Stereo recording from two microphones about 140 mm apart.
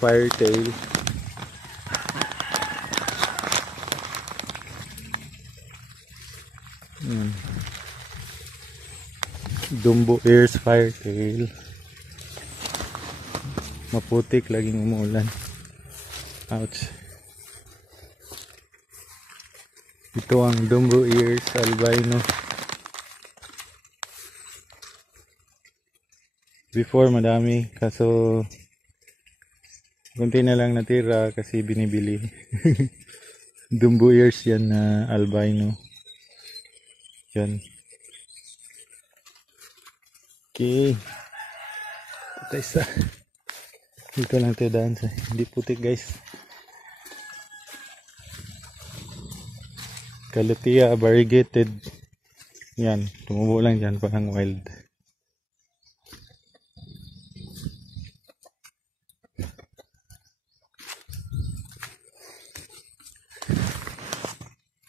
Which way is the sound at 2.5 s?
30° right (ahead or behind).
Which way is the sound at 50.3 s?
Centre (ahead or behind).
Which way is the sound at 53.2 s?
10° left (ahead or behind).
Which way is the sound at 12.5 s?
45° right (ahead or behind).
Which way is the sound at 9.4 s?
5° left (ahead or behind).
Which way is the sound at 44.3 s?
15° left (ahead or behind).